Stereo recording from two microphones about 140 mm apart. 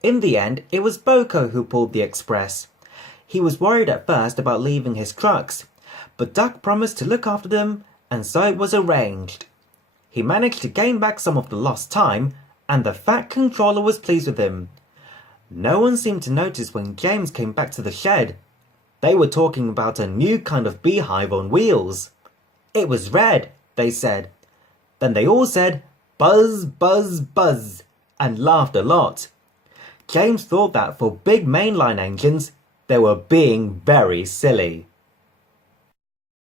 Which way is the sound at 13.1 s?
25° right (ahead or behind).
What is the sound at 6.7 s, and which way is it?
Speech, 45° right (ahead or behind).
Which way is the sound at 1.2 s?
25° right (ahead or behind).